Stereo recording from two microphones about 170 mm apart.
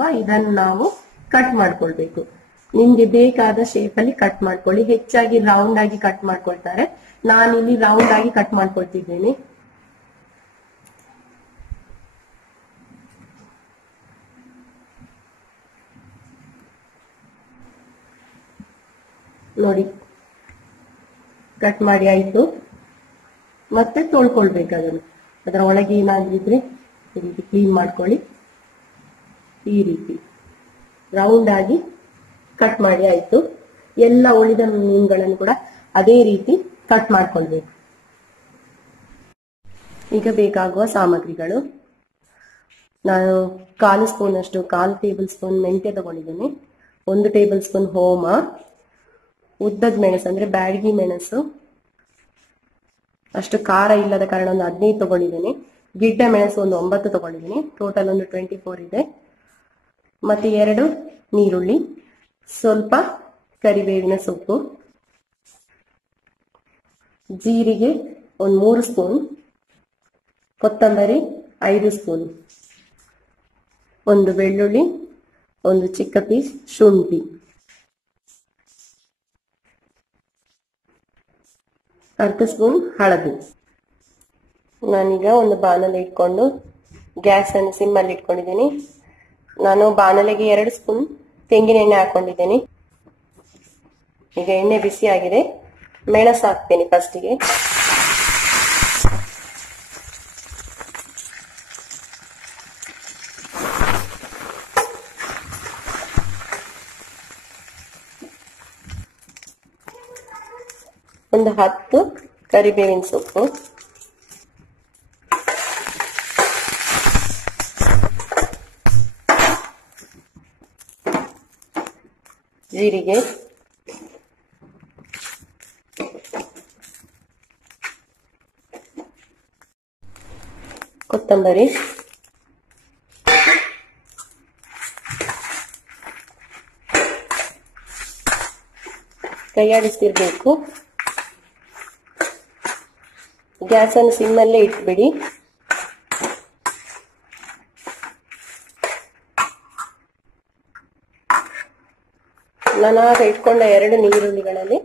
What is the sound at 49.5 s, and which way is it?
A woman's voice, centre (ahead or behind).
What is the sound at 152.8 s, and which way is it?
Speech, centre (ahead or behind).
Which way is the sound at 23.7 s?
30° left (ahead or behind).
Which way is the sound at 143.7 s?
5° right (ahead or behind).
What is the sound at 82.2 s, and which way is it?
Speech, centre (ahead or behind).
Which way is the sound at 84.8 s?
Centre (ahead or behind).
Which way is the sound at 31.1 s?
35° left (ahead or behind).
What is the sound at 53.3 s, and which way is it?
A woman's voice, centre (ahead or behind).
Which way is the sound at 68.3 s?
Centre (ahead or behind).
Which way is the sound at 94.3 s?
Centre (ahead or behind).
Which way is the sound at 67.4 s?
10° left (ahead or behind).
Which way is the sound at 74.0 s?
Centre (ahead or behind).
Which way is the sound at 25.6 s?
35° left (ahead or behind).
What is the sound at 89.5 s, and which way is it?
A woman's voice, centre (ahead or behind).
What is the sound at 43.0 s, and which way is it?
A woman's voice, centre (ahead or behind).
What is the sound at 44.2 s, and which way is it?
A woman's voice, centre (ahead or behind).